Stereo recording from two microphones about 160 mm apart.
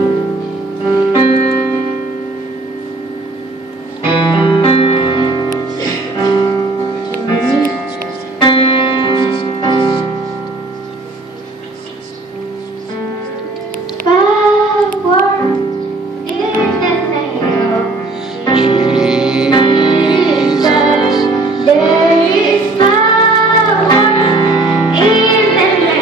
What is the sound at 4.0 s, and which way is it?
Music, 35° left (ahead or behind).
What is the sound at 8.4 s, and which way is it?
Music, 30° left (ahead or behind).